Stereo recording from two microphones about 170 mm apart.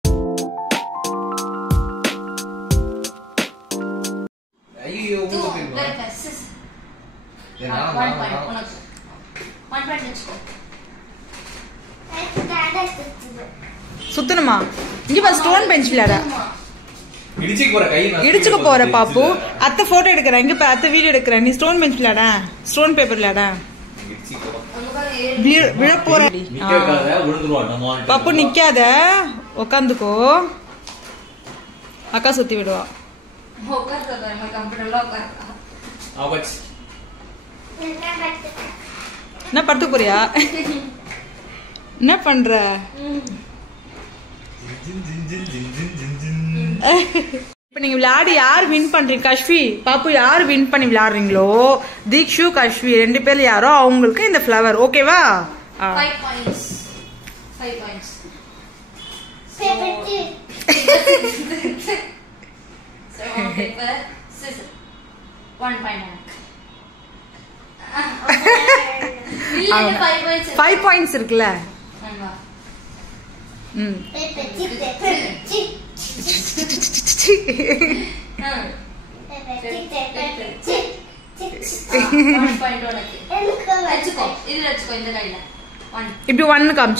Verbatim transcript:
ஐயோ உங்களுக்கு வேற சிஸ் நான் one point உனக்கு one point வெச்சுக்கோ சுத்தணுமா இங்க பா ஸ்டோன் பெஞ்ச் விளையாட இடிச்சிக்கு போற கை நான் இடிச்சிக்கு போற பாப்பு அத்தை போட்டோ எடுக்கறேன் இங்க அத்தை வீடியோ எடுக்கறேன் நீ ஸ்டோன் பெஞ்ச் விளையாட ஸ்டோன் பேப்பர் விளையாட இடிச்சிக்கு போ விழ போற நிக்காத விழுந்துருவா நம்ம பாப்பு நிக்காத உட்கார்ந்துக்கோ அக்கா சுத்தி விடுவா உட்கார்றத நம்ம கம்ப்யூட்டர்ல உட்கார் ஆவச் என்ன படுத்து போறியா என்ன பண்ற இப்ப நீங்க விளையாடி யார் வின் பண்றீங்க கஷ்வி பாப்பு யார் வின் பண்ணி விளையாடுறீங்களோ தீக்ஷு கஷ்வி ரெண்டு பேர்ல யாரோ அவங்களுக்கு இந்த ஃப்ளவர் ஓகேவா five points five points seventy so paper scissors one point இல்ல five points five points இருக்குல ஆமா ம் paper chip paper chip ஆ paper chip paper chip one point உனக்கு வெச்சுக்கோ இது வெச்சுக்கோ இந்த கையில one இப்படி one காமிச்சு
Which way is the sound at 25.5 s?
55° left (ahead or behind).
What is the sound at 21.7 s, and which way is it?
Speech, 40° left (ahead or behind).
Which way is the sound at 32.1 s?
40° left (ahead or behind).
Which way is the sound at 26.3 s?
30° left (ahead or behind).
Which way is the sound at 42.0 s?
45° left (ahead or behind).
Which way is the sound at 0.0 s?
Centre (ahead or behind).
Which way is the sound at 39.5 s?
30° left (ahead or behind).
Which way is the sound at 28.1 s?
40° left (ahead or behind).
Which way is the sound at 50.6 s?
10° left (ahead or behind).